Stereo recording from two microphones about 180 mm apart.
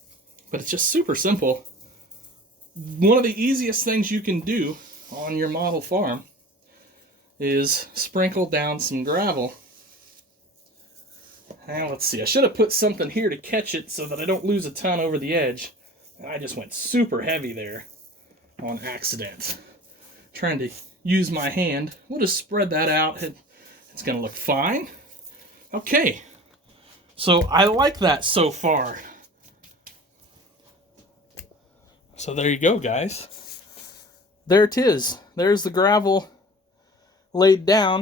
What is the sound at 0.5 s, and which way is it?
Speech, 50° right (ahead or behind).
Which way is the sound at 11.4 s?
55° right (ahead or behind).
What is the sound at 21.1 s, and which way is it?
Speech, 60° right (ahead or behind).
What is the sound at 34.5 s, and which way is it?
Speech, 20° left (ahead or behind).